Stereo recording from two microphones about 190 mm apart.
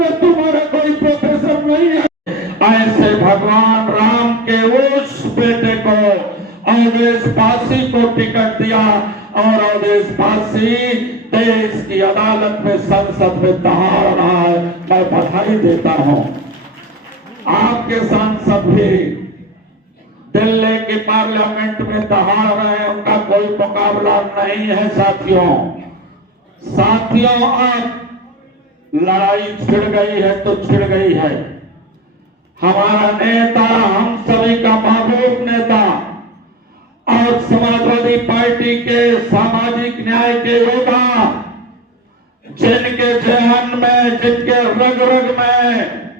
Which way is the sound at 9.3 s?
55° right (ahead or behind).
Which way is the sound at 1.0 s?
50° right (ahead or behind).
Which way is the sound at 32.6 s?
55° right (ahead or behind).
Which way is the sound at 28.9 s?
55° right (ahead or behind).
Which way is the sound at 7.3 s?
55° right (ahead or behind).